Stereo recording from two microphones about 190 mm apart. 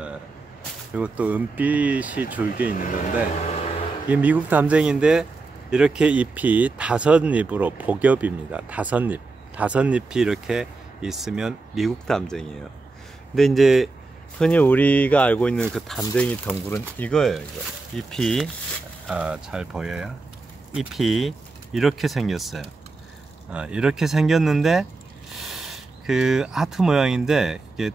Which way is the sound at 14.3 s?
5° left (ahead or behind).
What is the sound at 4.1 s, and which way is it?
Speech, 10° right (ahead or behind).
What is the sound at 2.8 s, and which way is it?
Speech, 40° left (ahead or behind).